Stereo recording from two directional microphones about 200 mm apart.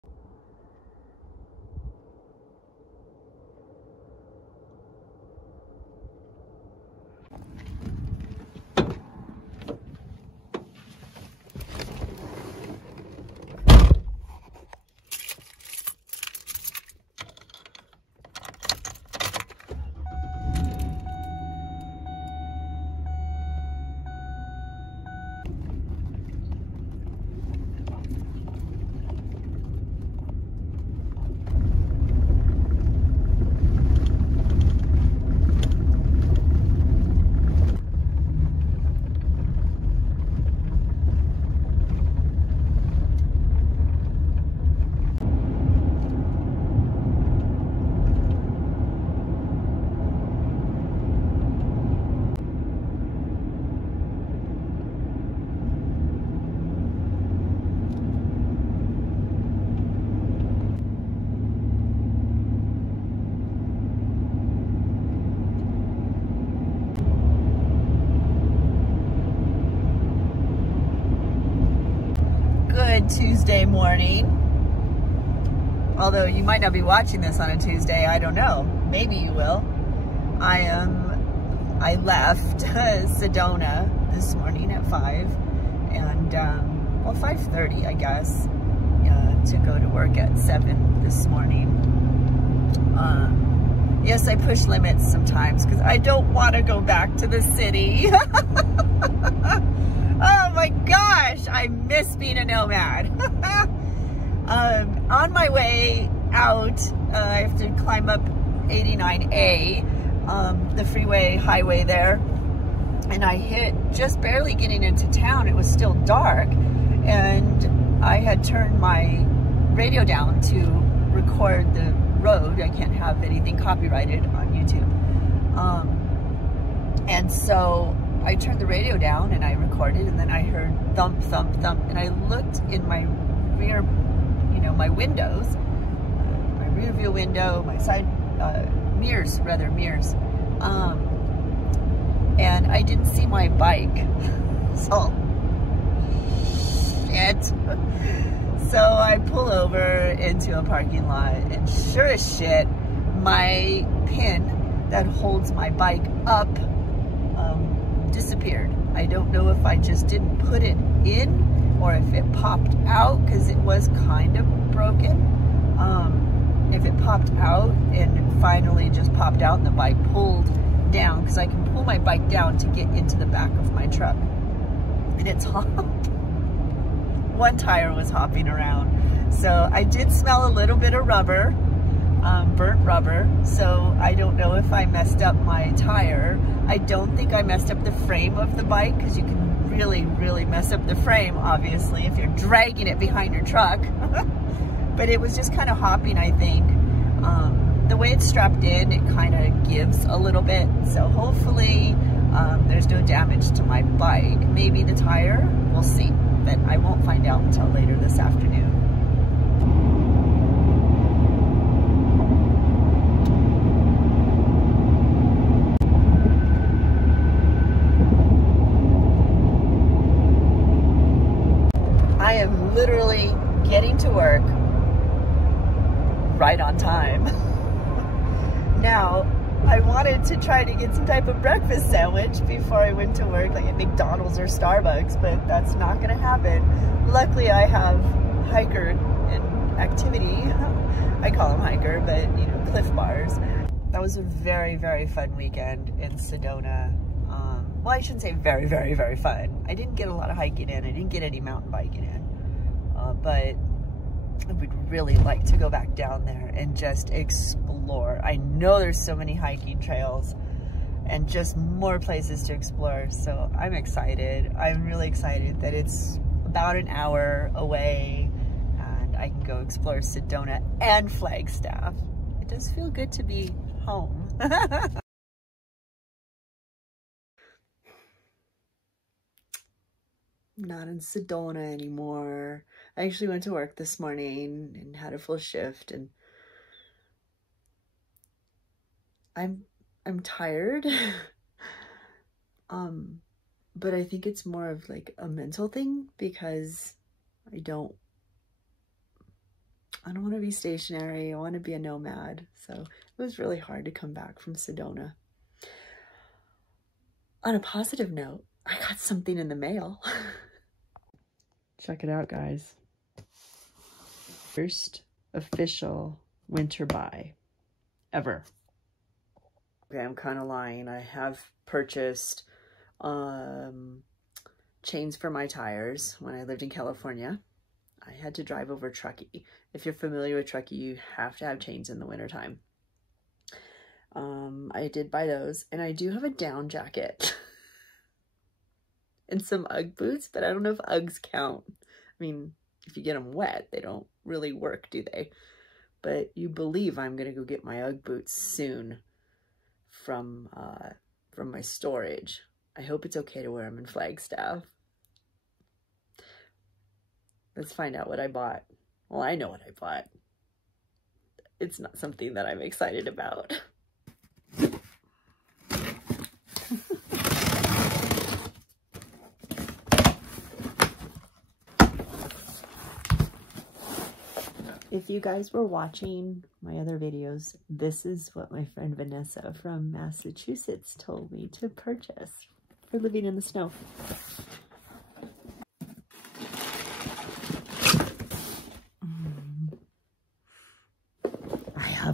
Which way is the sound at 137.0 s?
10° left (ahead or behind).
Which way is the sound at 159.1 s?
10° left (ahead or behind).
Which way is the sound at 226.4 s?
10° left (ahead or behind).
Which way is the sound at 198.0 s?
10° left (ahead or behind).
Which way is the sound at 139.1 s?
10° left (ahead or behind).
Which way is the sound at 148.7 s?
10° left (ahead or behind).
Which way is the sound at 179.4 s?
10° left (ahead or behind).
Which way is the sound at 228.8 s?
15° left (ahead or behind).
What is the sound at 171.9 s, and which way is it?
Speech, 10° left (ahead or behind).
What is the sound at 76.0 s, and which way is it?
Speech, 10° left (ahead or behind).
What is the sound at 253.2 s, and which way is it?
A man's voice, 10° left (ahead or behind).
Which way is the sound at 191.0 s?
10° left (ahead or behind).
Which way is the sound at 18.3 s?
Centre (ahead or behind).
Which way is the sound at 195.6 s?
10° left (ahead or behind).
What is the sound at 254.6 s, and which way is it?
Speech, 10° left (ahead or behind).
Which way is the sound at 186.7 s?
10° left (ahead or behind).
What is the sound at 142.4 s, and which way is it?
Speech, 10° left (ahead or behind).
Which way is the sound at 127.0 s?
10° left (ahead or behind).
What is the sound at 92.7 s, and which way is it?
Vehicle, 10° left (ahead or behind).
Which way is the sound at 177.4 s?
10° left (ahead or behind).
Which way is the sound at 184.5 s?
10° left (ahead or behind).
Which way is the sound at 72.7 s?
10° left (ahead or behind).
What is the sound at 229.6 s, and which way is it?
Vehicle, 15° left (ahead or behind).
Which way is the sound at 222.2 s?
15° left (ahead or behind).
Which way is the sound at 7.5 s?
Centre (ahead or behind).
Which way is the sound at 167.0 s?
15° left (ahead or behind).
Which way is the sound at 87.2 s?
10° left (ahead or behind).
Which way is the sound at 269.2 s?
10° left (ahead or behind).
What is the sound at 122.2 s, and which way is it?
Speech, 10° left (ahead or behind).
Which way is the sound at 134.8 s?
10° left (ahead or behind).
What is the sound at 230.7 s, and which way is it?
A man's voice, 15° left (ahead or behind).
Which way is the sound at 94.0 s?
10° left (ahead or behind).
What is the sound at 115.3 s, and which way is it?
Speech, 10° left (ahead or behind).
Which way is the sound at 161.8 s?
10° left (ahead or behind).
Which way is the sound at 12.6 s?
50° right (ahead or behind).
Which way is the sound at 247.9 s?
15° left (ahead or behind).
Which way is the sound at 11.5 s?
Centre (ahead or behind).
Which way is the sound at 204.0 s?
10° left (ahead or behind).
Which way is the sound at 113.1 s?
10° left (ahead or behind).